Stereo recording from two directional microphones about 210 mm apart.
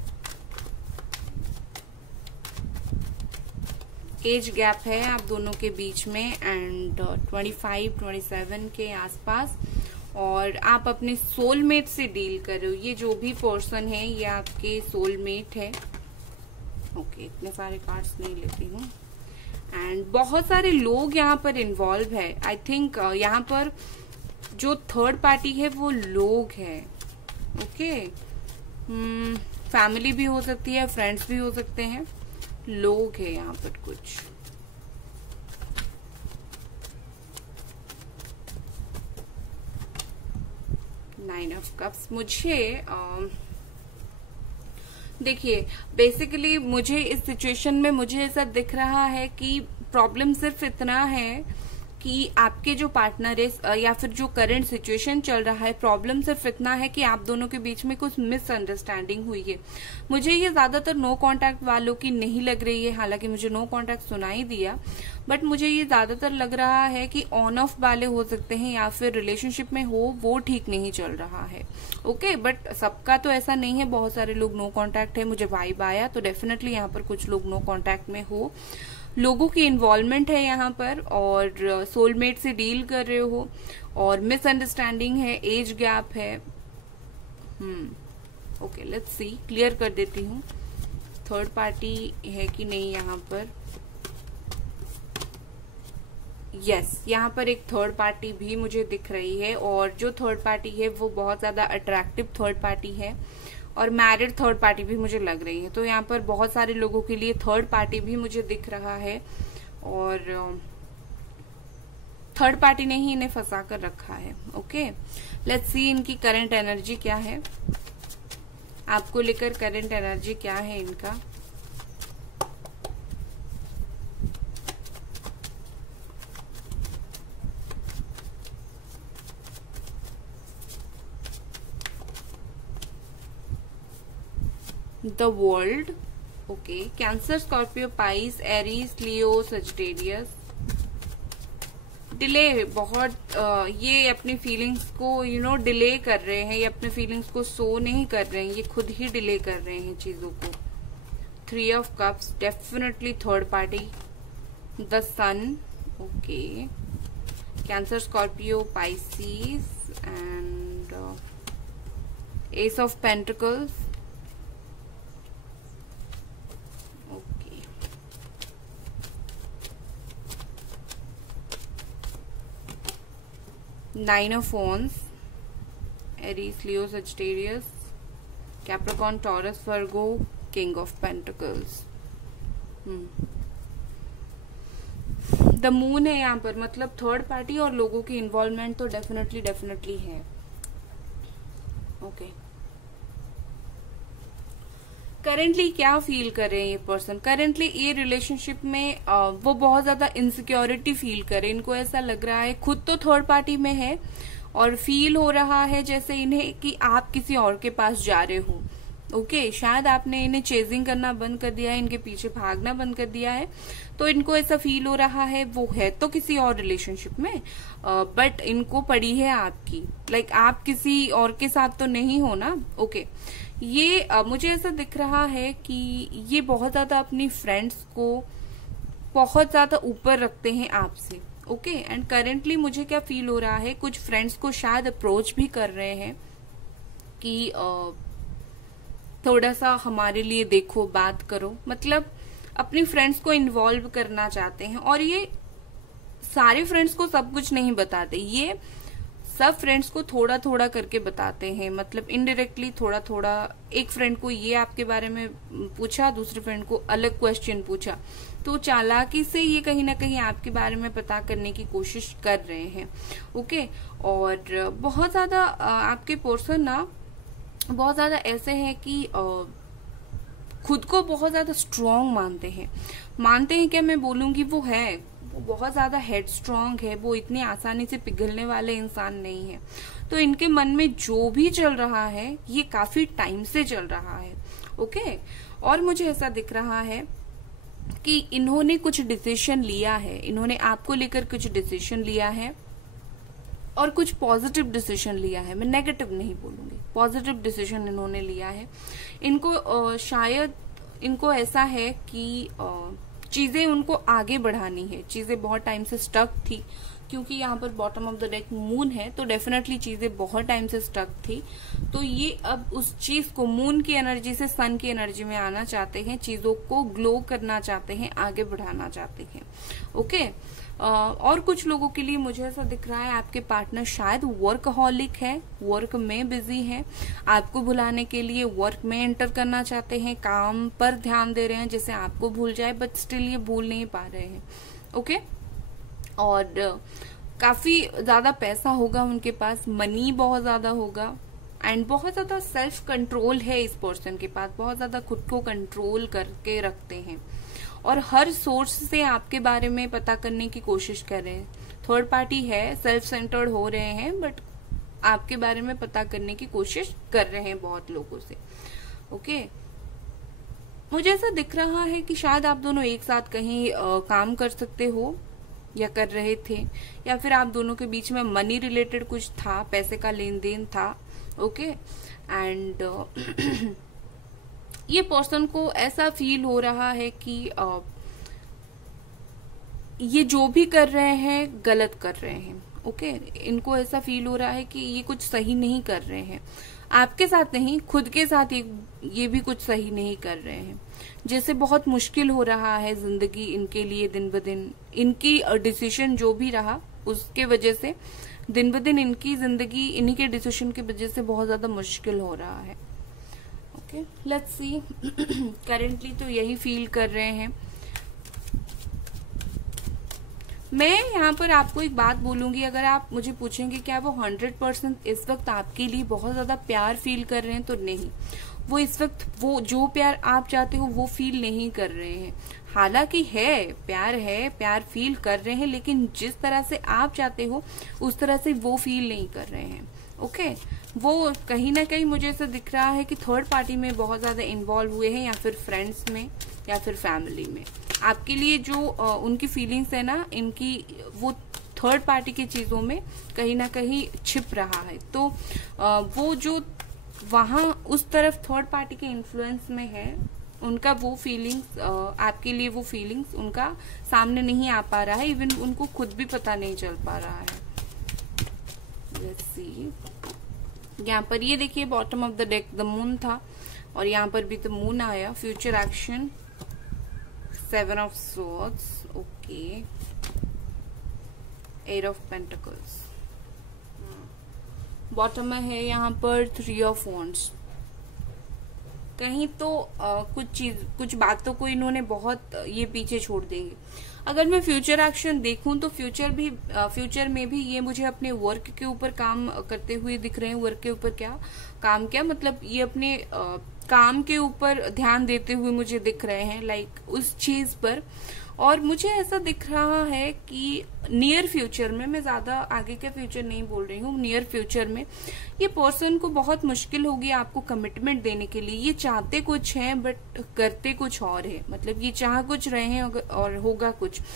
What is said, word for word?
Age gap है आप दोनों के बीच में and twenty five twenty seven के आसपास, और आप अपने सोलमेट से डील कर रहे हो। ये जो भी पर्सन है ये आपके सोलमेट है। ओके, इतने सारे कार्ड्स नहीं लेती हूँ। एंड बहुत सारे लोग यहाँ पर इन्वॉल्व है। आई थिंक uh, यहाँ पर जो थर्ड पार्टी है वो लोग है। ओके, फैमिली भी हो सकती है, फ्रेंड्स भी हो सकते हैं, लोग है यहाँ पर कुछ। Nine of cups. मुझे देखिए बेसिकली मुझे इस सिचुएशन में मुझे ऐसा दिख रहा है कि प्रॉब्लम सिर्फ इतना है कि आपके जो पार्टनर है या फिर जो करंट सिचुएशन चल रहा है, प्रॉब्लम सिर्फ इतना है कि आप दोनों के बीच में कुछ मिसअंडरस्टैंडिंग हुई है। मुझे ये ज्यादातर नो कांटेक्ट वालों की नहीं लग रही है, हालांकि मुझे नो कांटेक्ट सुनाई दिया, बट मुझे ये ज्यादातर लग रहा है कि ऑन ऑफ वाले हो सकते हैं या फिर रिलेशनशिप में हो वो ठीक नहीं चल रहा है। ओके, बट सबका तो ऐसा नहीं है, बहुत सारे लोग नो कांटेक्ट है, मुझे वाइब आया, तो डेफिनेटली यहाँ पर कुछ लोग नो कांटेक्ट में हो, लोगों की इन्वॉल्वमेंट है यहाँ पर, और सोलमेट से डील कर रहे हो, और मिसअंडरस्टैंडिंग है, एज गैप है। हम्म ओके, लेट्स सी, क्लियर कर देती हूँ थर्ड पार्टी है कि नहीं यहाँ पर। यस yes, यहाँ पर एक थर्ड पार्टी भी मुझे दिख रही है, और जो थर्ड पार्टी है वो बहुत ज्यादा अट्रैक्टिव थर्ड पार्टी है, और मैरिड थर्ड पार्टी भी मुझे लग रही है। तो यहाँ पर बहुत सारे लोगों के लिए थर्ड पार्टी भी मुझे दिख रहा है, और थर्ड पार्टी ने ही इन्हें फंसा कर रखा है। ओके, लेट्स सी इनकी करंट एनर्जी क्या है, आपको लेकर करंट एनर्जी क्या है इनका। The world. Okay, cancer, Scorpio, price, Aries, Leo, Sagittarius. Delay बहुत आ, ये अपनी फीलिंग्स को यू नो डिले कर रहे हैं, ये अपने फीलिंग्स को शो नहीं कर रहे हैं, ये खुद ही डिले कर रहे हैं चीजों को। Three of cups, definitely third party. The sun. Okay, cancer, Scorpio, Pisces and S of pentacles. Nine of wands, Aries, Leo, Sagittarius, Capricorn, taurus, Virgo, king of pentacles. The moon है यहाँ पर, मतलब third party और लोगों की involvement तो definitely definitely है। Okay, currently क्या फील कर रहे हैं ये पर्सन? करेंटली ये रिलेशनशिप में आ, वो बहुत ज्यादा इनसिक्योरिटी फील कर रहे हैं। इनको ऐसा लग रहा है, खुद तो थर्ड पार्टी में है और फील हो रहा है जैसे इन्हें कि आप किसी और के पास जा रहे हो। ओके, शायद आपने इन्हें चेजिंग करना बंद कर दिया है, इनके पीछे भागना बंद कर दिया है, तो इनको ऐसा फील हो रहा है वो है तो किसी और रिलेशनशिप में, बट इनको पड़ी है आपकी, लाइक like, आप किसी और के साथ तो नहीं हो ना। ओके, ये uh, मुझे ऐसा दिख रहा है कि ये बहुत ज्यादा अपनी फ्रेंड्स को बहुत ज्यादा ऊपर रखते हैं आपसे। ओके, एंड करेंटली मुझे क्या फील हो रहा है, कुछ फ्रेंड्स को शायद अप्रोच भी कर रहे हैं कि uh, थोड़ा सा हमारे लिए देखो, बात करो, मतलब अपनी फ्रेंड्स को इन्वॉल्व करना चाहते हैं। और ये सारे फ्रेंड्स को सब कुछ नहीं बताते, ये सब फ्रेंड्स को थोड़ा थोड़ा करके बताते हैं, मतलब इनडायरेक्टली थोड़ा थोड़ा। एक फ्रेंड को ये आपके बारे में पूछा, दूसरे फ्रेंड को अलग क्वेश्चन पूछा, तो चालाकी से ये कहीं ना कहीं आपके बारे में पता करने की कोशिश कर रहे हैं। ओके, और बहुत ज्यादा आपके पर्सन ना बहुत ज्यादा ऐसे हैं कि खुद को बहुत ज्यादा स्ट्रांग मानते हैं। मानते हैं क्या, मैं बोलूंगी वो है, वो बहुत ज्यादा हेड स्ट्रांग है, वो इतनी आसानी से पिघलने वाले इंसान नहीं है। तो इनके मन में जो भी चल रहा है ये काफी टाइम से चल रहा है। ओके, और मुझे ऐसा दिख रहा है कि इन्होंने कुछ डिसीजन लिया है, इन्होंने आपको लेकर कुछ डिसीजन लिया है और कुछ पॉजिटिव डिसीजन लिया है। मैं नेगेटिव नहीं बोलूंगी, पॉजिटिव डिसीजन इन्होंने लिया है। इनको आ, शायद इनको ऐसा है कि आ, चीजें उनको आगे बढ़ानी है, चीजें बहुत टाइम से स्टक थी, क्योंकि यहाँ पर bottom of the deck moon है तो डेफिनेटली चीजें बहुत टाइम से स्टक थी। तो ये अब उस चीज को मून की एनर्जी से सन की एनर्जी में आना चाहते हैं, चीजों को ग्लो करना चाहते हैं, आगे बढ़ाना चाहते हैं। ओके, और कुछ लोगों के लिए मुझे ऐसा दिख रहा है आपके पार्टनर शायद वर्कहॉलिक है, वर्क में बिजी है, आपको भुलाने के लिए वर्क में एंटर करना चाहते हैं, काम पर ध्यान दे रहे हैं जैसे आपको भूल जाए, बट स्टिल ये भूल नहीं पा रहे हैं। ओके, और काफी ज्यादा पैसा होगा उनके पास, मनी बहुत ज्यादा होगा, एंड बहुत ज्यादा सेल्फ कंट्रोल है इस पर्सन के पास, बहुत ज्यादा खुद को कंट्रोल करके रखते हैं और हर सोर्स से आपके बारे में पता करने की कोशिश कर रहे हैं। थर्ड पार्टी है, सेल्फ सेंटर्ड हो रहे हैं, बट आपके बारे में पता करने की कोशिश कर रहे हैं बहुत लोगों से। ओके, मुझे ऐसा दिख रहा है कि शायद आप दोनों एक साथ कहीं आ, काम कर सकते हो या कर रहे थे, या फिर आप दोनों के बीच में मनी रिलेटेड कुछ था, पैसे का लेन देन था। ओके, एंड ये पर्सन को ऐसा फील हो रहा है कि आ, ये जो भी कर रहे हैं गलत कर रहे हैं। ओके, इनको ऐसा फील हो रहा है कि ये कुछ सही नहीं कर रहे हैं, आपके साथ नहीं, खुद के साथ ये, ये भी कुछ सही नहीं कर रहे हैं, जैसे बहुत मुश्किल हो रहा है जिंदगी इनके लिए दिन ब दिन। इनकी डिसीजन जो भी रहा उसके वजह से दिन ब दिन इनकी जिंदगी इन्हीं के डिसीजन की वजह से बहुत ज्यादा मुश्किल हो रहा है। ओके, लेट्स सी, करेंटली तो यही फील कर रहे हैं। मैं यहाँ पर आपको एक बात बोलूंगी, अगर आप मुझे पूछेंगे क्या वो हंड्रेड परसेंट इस वक्त आपके लिए बहुत ज्यादा प्यार फील कर रहे हैं, तो नहीं, वो इस वक्त वो जो प्यार आप चाहते हो वो फील नहीं कर रहे हैं। हालांकि है, प्यार है, प्यार फील कर रहे हैं, लेकिन जिस तरह से आप चाहते हो उस तरह से वो फील नहीं कर रहे हैं। ओके, वो कहीं ना कहीं मुझे ऐसा दिख रहा है कि थर्ड पार्टी में बहुत ज्यादा इन्वॉल्व हुए हैं, या फिर फ्रेंड्स में, या फिर फैमिली में। आपके लिए जो आ, उनकी फीलिंग्स है ना, इनकी वो थर्ड पार्टी की चीजों में कहीं ना कहीं छिप रहा है। तो आ, वो जो वहां उस तरफ थर्ड पार्टी के इन्फ्लुएंस में है, उनका वो फीलिंग्स आपके लिए वो फीलिंग्स उनका सामने नहीं आ पा रहा है, इवन उनको खुद भी पता नहीं चल पा रहा है। लेट्स सी, यहाँ पर ये देखिए bottom of the deck the moon था, और यहाँ पर भी द मून आया। Future action, seven of swords, okay, eight of pentacles, bottom में है यहाँ पर थ्री ऑफ वॉन्ड्स। कहीं तो आ, कुछ चीज कुछ बातों को इन्होंने बहुत ये पीछे छोड़ देंगे। अगर मैं फ्यूचर एक्शन देखूं तो फ्यूचर भी आ, फ्यूचर में भी ये मुझे अपने वर्क के ऊपर काम करते हुए दिख रहे हैं। वर्क के ऊपर क्या काम, क्या मतलब ये अपने आ, काम के ऊपर ध्यान देते हुए मुझे दिख रहे हैं, लाइक उस चीज पर। और मुझे ऐसा दिख रहा है कि नियर फ्यूचर में, मैं ज्यादा आगे के फ्यूचर नहीं बोल रही हूँ, नियर फ्यूचर में ये पर्सन को बहुत मुश्किल होगी आपको कमिटमेंट देने के लिए। ये चाहते कुछ है बट करते कुछ और है, मतलब ये चाह कुछ रहे हैं और होगा कुछ।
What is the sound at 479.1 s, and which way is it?
A woman's voice, 30° right (ahead or behind).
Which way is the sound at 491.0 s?
45° right (ahead or behind).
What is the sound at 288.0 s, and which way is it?
A woman's voice, 40° right (ahead or behind).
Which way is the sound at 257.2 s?
50° right (ahead or behind).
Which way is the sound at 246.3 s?
50° right (ahead or behind).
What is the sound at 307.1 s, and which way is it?
A woman's voice, 25° right (ahead or behind).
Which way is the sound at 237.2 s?
45° right (ahead or behind).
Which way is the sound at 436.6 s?
45° right (ahead or behind).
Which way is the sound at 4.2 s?
40° right (ahead or behind).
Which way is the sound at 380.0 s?
45° right (ahead or behind).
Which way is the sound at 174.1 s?
45° right (ahead or behind).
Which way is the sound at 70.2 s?
45° right (ahead or behind).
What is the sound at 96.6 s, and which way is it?
A woman's voice, 40° right (ahead or behind).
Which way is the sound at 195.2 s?
30° right (ahead or behind).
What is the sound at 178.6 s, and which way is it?
Speech, 45° right (ahead or behind).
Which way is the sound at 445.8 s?
45° right (ahead or behind).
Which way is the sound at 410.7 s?
45° right (ahead or behind).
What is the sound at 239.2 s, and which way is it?
A woman's voice, 45° right (ahead or behind).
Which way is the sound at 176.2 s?
45° right (ahead or behind).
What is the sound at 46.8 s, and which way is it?
A woman's voice, 40° right (ahead or behind).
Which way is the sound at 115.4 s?
40° right (ahead or behind).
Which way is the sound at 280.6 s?
50° right (ahead or behind).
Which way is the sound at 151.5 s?
45° right (ahead or behind).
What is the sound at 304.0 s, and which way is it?
A woman's voice, 40° right (ahead or behind).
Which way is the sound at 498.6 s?
45° right (ahead or behind).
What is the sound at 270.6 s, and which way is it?
A woman's voice, 50° right (ahead or behind).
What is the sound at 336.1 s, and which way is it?
Speech, 45° right (ahead or behind).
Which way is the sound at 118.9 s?
45° right (ahead or behind).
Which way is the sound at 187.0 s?
50° right (ahead or behind).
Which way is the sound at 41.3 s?
45° right (ahead or behind).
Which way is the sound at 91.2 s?
45° right (ahead or behind).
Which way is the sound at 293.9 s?
45° right (ahead or behind).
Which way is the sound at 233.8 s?
50° right (ahead or behind).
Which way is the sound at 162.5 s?
45° right (ahead or behind).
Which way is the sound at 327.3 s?
45° right (ahead or behind).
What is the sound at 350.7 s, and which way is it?
A woman's voice, 50° right (ahead or behind).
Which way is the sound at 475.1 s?
25° right (ahead or behind).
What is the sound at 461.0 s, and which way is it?
A woman's voice, 40° right (ahead or behind).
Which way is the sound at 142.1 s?
45° right (ahead or behind).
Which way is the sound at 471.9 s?
45° right (ahead or behind).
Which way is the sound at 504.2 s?
45° right (ahead or behind).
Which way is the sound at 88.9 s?
45° right (ahead or behind).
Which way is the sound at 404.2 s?
25° right (ahead or behind).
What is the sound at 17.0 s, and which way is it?
Speech, 40° right (ahead or behind).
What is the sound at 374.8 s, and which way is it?
A woman's voice, 50° right (ahead or behind).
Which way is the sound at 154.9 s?
45° right (ahead or behind).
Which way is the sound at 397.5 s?
50° right (ahead or behind).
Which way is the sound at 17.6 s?
30° right (ahead or behind).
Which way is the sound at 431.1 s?
50° right (ahead or behind).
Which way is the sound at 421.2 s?
45° right (ahead or behind).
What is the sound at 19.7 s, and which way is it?
A woman's voice, 40° right (ahead or behind).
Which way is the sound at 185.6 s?
40° right (ahead or behind).